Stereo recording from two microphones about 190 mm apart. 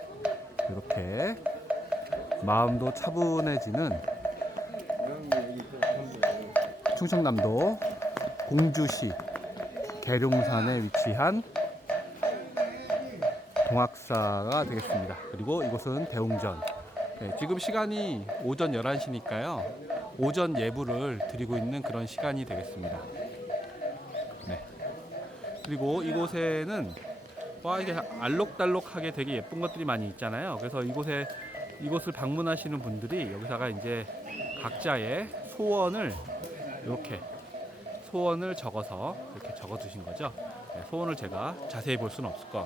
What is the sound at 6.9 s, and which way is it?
Speech, 20° left (ahead or behind).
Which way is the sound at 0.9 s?
15° left (ahead or behind).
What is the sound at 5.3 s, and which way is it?
Music, 5° left (ahead or behind).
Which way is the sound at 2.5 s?
10° left (ahead or behind).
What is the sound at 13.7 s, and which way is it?
Speech, 15° left (ahead or behind).